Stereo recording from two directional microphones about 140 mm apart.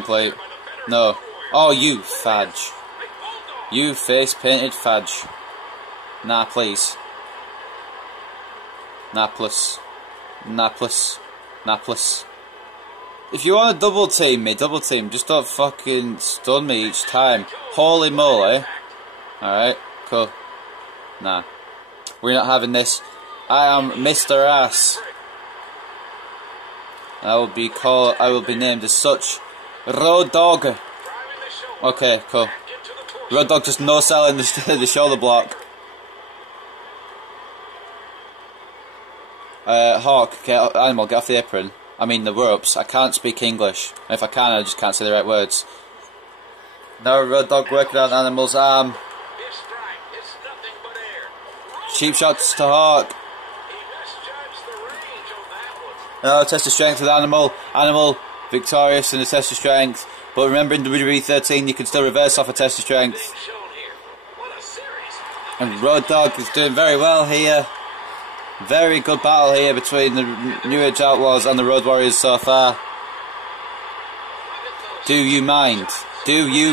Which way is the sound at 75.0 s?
55° right (ahead or behind).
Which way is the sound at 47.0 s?
30° right (ahead or behind).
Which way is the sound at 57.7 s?
55° right (ahead or behind).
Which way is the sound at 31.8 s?
45° right (ahead or behind).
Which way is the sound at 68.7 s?
60° right (ahead or behind).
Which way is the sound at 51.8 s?
55° right (ahead or behind).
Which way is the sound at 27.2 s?
50° right (ahead or behind).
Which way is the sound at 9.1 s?
45° right (ahead or behind).